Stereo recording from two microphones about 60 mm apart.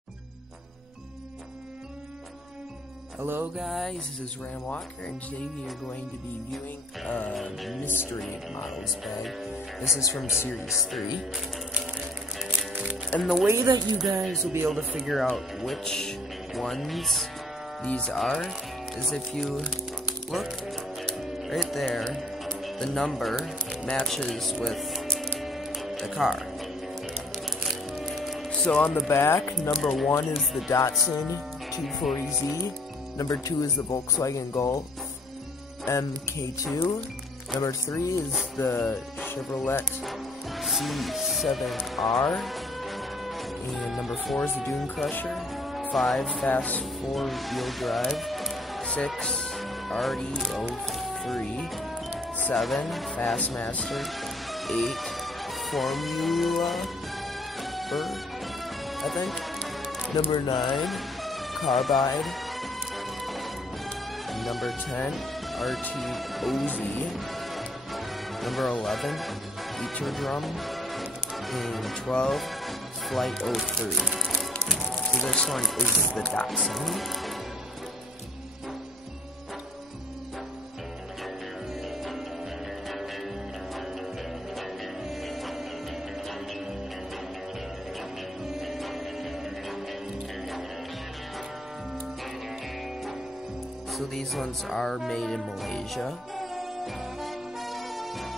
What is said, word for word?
Hello guys, this is Ram Walker, and today we are going to be viewing a mystery models bag. This is from Series three. And the way that you guys will be able to figure out which ones these are is if you look right there, the number matches with the car. So on the back, number one is the Datsun two forty Z. Number two is the Volkswagen Golf M K two. Number three is the Chevrolet C seven R. And number four is the Dune Crusher. Five, Fast four-wheel drive. Six, R D oh three. Seven, Fastmaster. Eight, Formula Bird, I think. Number nine, Carbide. Number ten, R T O Z. Number eleven, Eterdrum. And twelve, Flight oh three. So this one is the Datsun. So these ones are made in Malaysia.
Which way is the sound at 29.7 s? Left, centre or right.
Centre.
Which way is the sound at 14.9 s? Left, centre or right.
Centre.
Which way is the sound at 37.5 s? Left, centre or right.
Left.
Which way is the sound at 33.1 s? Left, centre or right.
Left.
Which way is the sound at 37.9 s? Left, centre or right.
Left.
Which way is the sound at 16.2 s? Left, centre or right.
Centre.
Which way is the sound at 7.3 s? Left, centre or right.
Centre.